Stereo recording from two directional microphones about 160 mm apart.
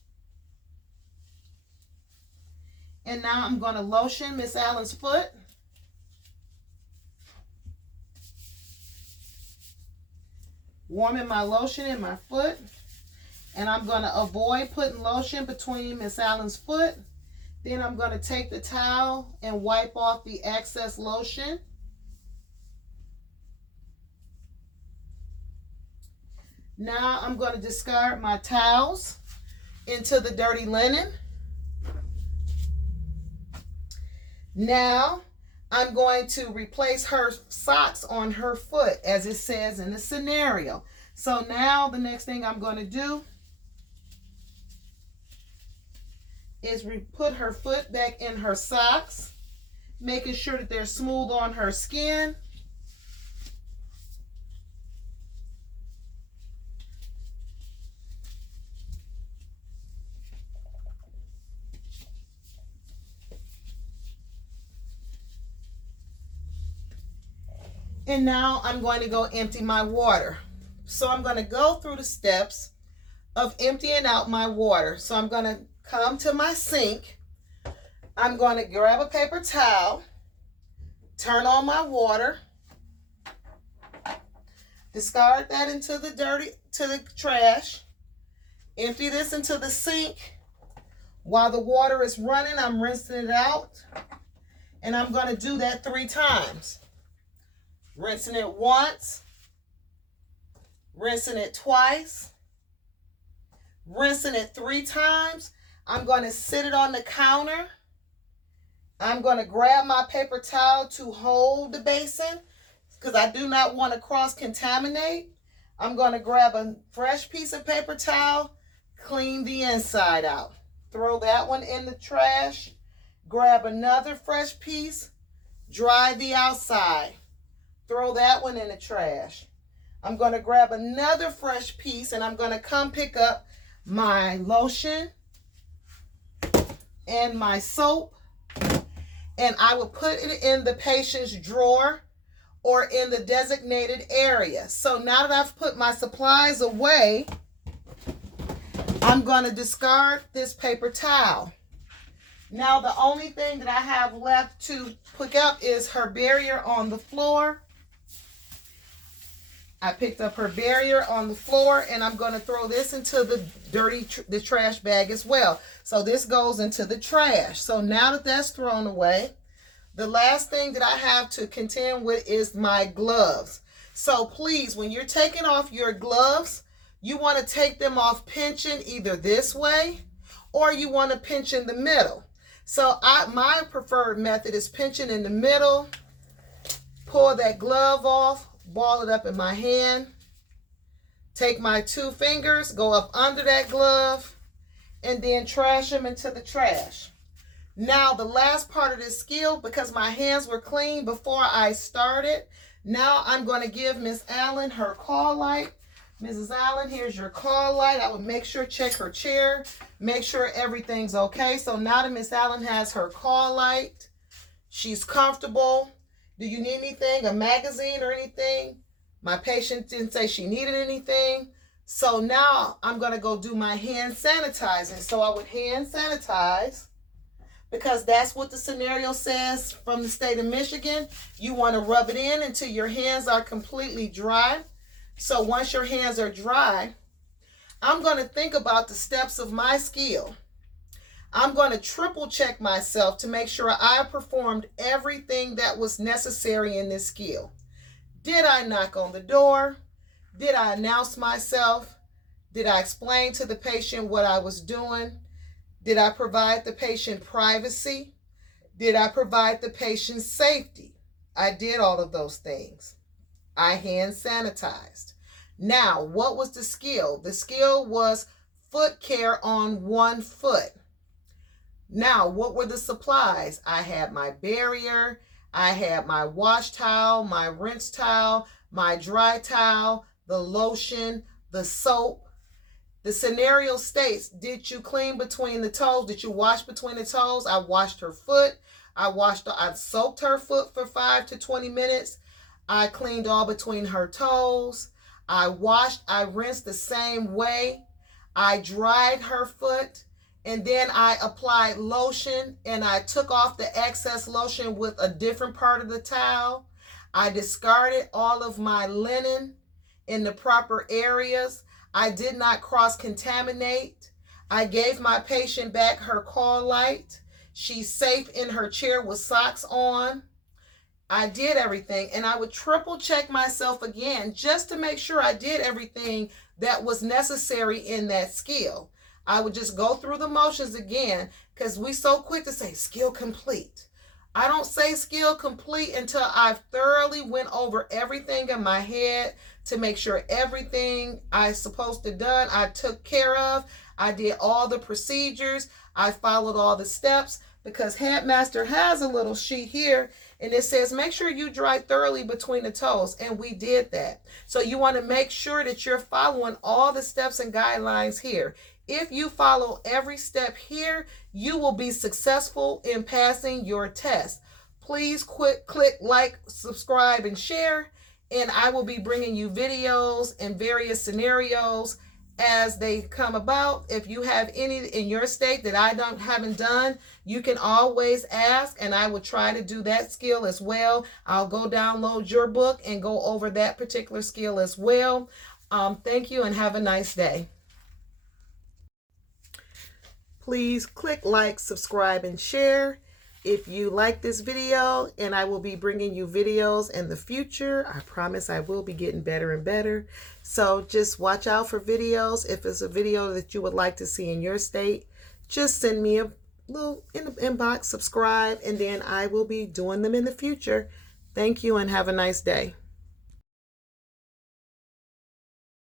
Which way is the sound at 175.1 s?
30° left (ahead or behind).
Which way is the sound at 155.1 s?
30° left (ahead or behind).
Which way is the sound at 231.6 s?
30° left (ahead or behind).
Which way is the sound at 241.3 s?
30° left (ahead or behind).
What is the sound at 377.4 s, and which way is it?
Speech, 30° left (ahead or behind).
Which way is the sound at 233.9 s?
30° left (ahead or behind).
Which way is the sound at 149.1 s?
25° left (ahead or behind).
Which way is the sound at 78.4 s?
30° left (ahead or behind).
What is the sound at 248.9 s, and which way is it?
Speech, 30° left (ahead or behind).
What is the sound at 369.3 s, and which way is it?
Speech, 30° left (ahead or behind).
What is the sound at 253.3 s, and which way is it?
Speech, 30° left (ahead or behind).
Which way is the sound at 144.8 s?
30° left (ahead or behind).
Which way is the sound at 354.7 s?
30° left (ahead or behind).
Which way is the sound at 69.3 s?
30° left (ahead or behind).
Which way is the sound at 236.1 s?
30° left (ahead or behind).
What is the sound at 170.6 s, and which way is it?
Speech, 30° left (ahead or behind).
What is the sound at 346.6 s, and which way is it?
Speech, 30° left (ahead or behind).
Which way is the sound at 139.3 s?
30° left (ahead or behind).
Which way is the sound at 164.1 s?
30° left (ahead or behind).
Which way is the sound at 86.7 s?
25° left (ahead or behind).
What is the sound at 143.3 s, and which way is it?
Speech, 30° left (ahead or behind).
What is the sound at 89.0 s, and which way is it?
A woman's voice, 25° left (ahead or behind).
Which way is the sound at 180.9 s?
30° left (ahead or behind).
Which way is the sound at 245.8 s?
30° left (ahead or behind).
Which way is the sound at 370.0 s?
30° left (ahead or behind).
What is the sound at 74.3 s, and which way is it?
A woman's voice, 30° left (ahead or behind).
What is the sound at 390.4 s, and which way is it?
Speech, 15° left (ahead or behind).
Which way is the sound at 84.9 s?
25° left (ahead or behind).